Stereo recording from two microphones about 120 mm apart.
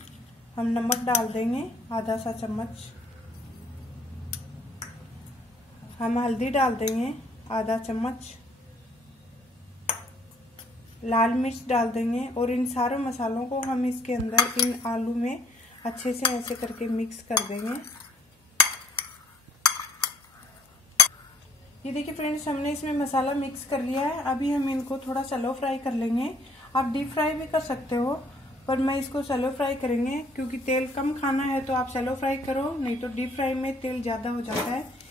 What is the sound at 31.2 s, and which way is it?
A woman's voice, 65° left (ahead or behind).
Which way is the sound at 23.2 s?
55° left (ahead or behind).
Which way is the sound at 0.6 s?
55° left (ahead or behind).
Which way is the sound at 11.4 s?
60° left (ahead or behind).